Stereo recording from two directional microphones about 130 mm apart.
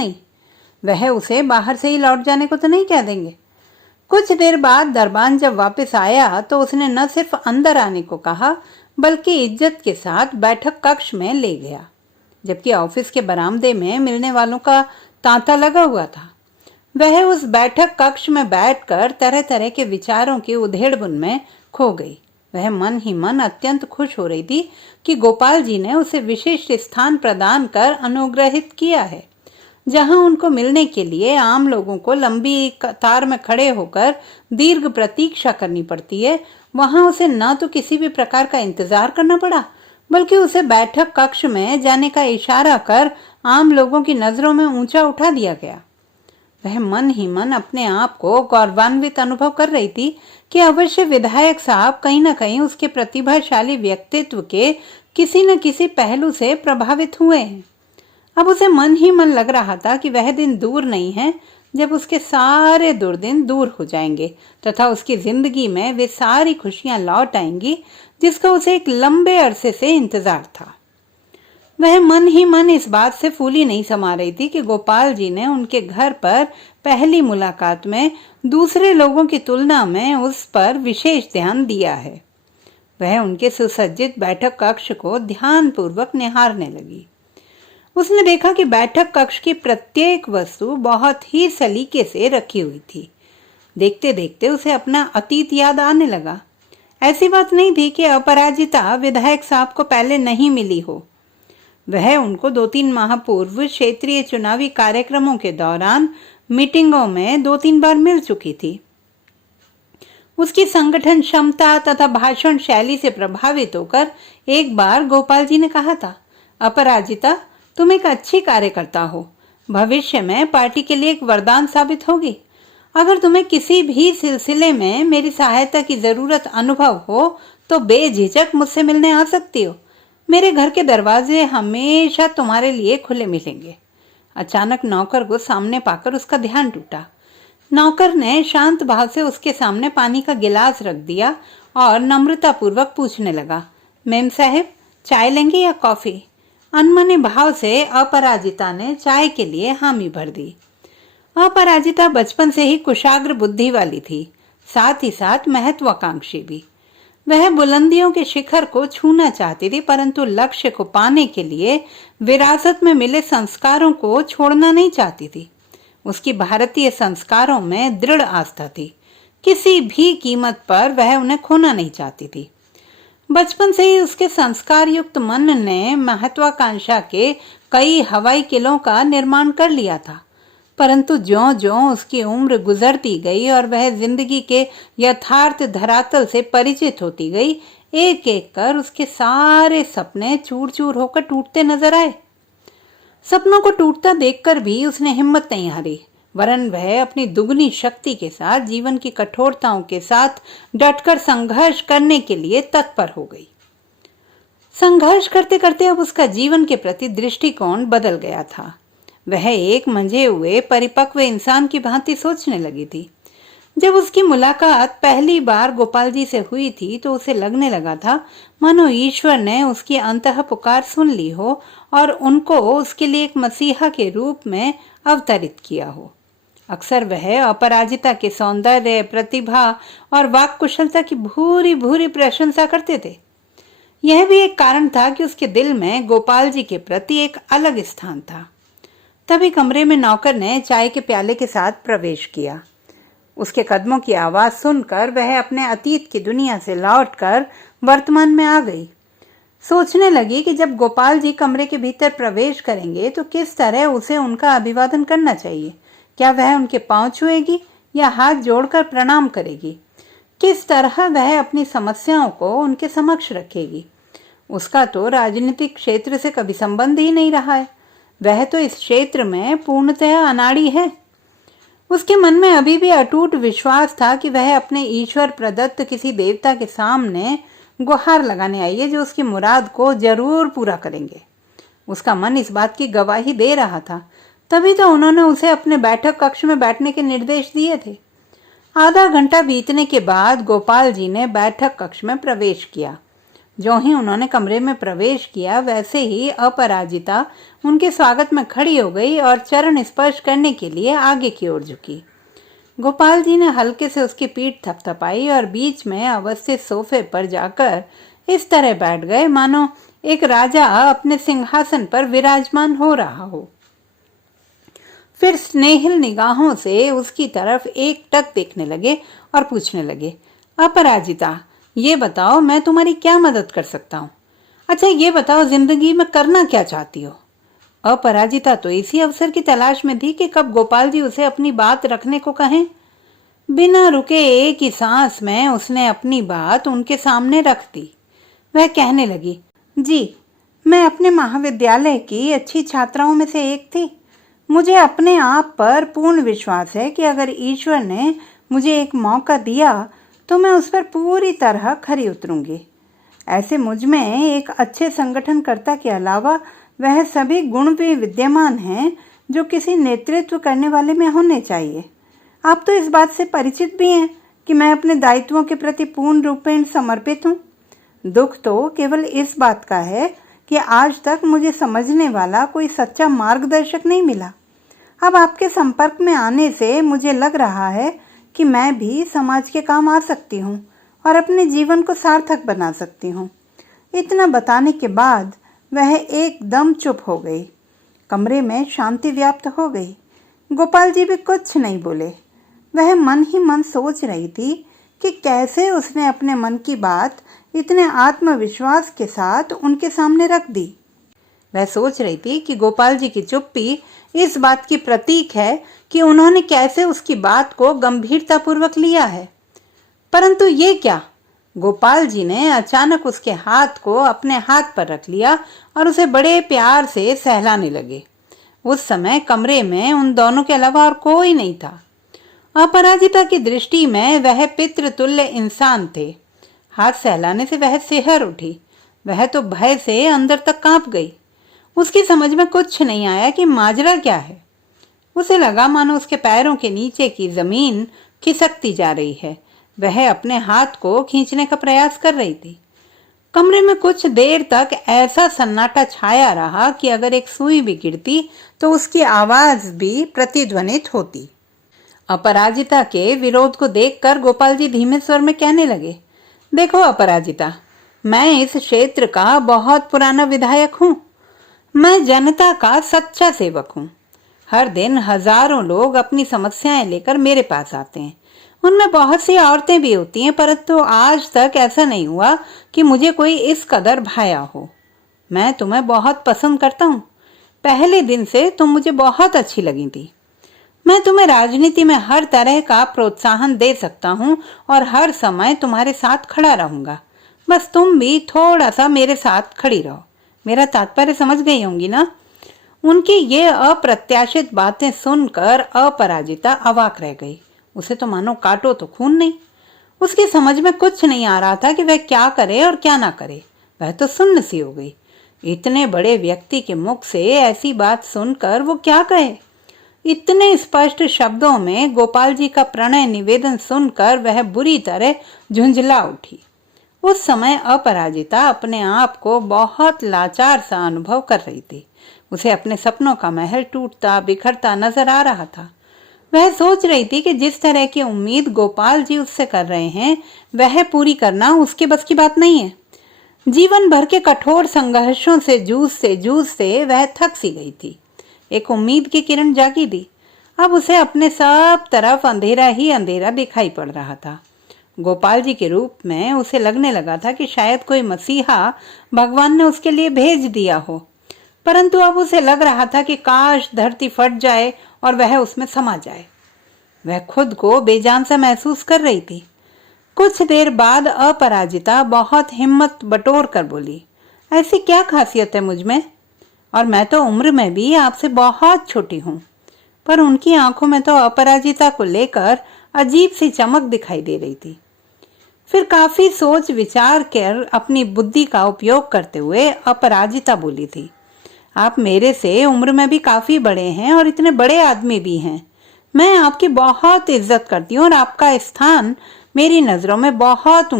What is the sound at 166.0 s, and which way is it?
A woman's voice, 50° left (ahead or behind).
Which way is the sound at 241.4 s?
20° left (ahead or behind).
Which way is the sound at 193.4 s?
35° left (ahead or behind).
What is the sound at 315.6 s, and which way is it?
Speech, 35° left (ahead or behind).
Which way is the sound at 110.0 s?
50° left (ahead or behind).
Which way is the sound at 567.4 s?
50° left (ahead or behind).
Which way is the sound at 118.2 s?
50° left (ahead or behind).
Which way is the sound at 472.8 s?
40° left (ahead or behind).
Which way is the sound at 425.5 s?
40° left (ahead or behind).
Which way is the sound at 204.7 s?
40° left (ahead or behind).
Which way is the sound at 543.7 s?
45° left (ahead or behind).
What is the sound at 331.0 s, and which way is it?
Speech, 45° left (ahead or behind).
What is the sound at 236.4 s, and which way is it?
A woman's voice, 55° left (ahead or behind).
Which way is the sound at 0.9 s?
35° left (ahead or behind).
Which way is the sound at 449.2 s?
20° left (ahead or behind).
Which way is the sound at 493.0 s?
45° left (ahead or behind).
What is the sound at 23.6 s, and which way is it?
A woman's voice, 40° left (ahead or behind).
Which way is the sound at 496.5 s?
40° left (ahead or behind).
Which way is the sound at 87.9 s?
50° left (ahead or behind).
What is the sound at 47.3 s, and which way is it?
A woman's voice, 40° left (ahead or behind).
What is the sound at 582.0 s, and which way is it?
Speech, 55° left (ahead or behind).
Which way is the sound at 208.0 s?
45° left (ahead or behind).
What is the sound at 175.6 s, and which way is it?
A woman's voice, 45° left (ahead or behind).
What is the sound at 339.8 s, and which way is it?
Speech, 5° left (ahead or behind).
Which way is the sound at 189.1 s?
45° left (ahead or behind).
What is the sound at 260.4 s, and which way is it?
Speech, 30° left (ahead or behind).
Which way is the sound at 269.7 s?
25° left (ahead or behind).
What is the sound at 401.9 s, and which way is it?
A woman's voice, 25° left (ahead or behind).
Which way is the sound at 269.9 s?
40° left (ahead or behind).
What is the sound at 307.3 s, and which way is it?
Speech, 35° left (ahead or behind).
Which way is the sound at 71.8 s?
50° left (ahead or behind).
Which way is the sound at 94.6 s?
50° left (ahead or behind).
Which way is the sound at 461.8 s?
40° left (ahead or behind).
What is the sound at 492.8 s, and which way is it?
A woman's voice, 35° left (ahead or behind).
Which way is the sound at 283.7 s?
30° left (ahead or behind).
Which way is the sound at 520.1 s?
45° left (ahead or behind).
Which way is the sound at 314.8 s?
25° left (ahead or behind).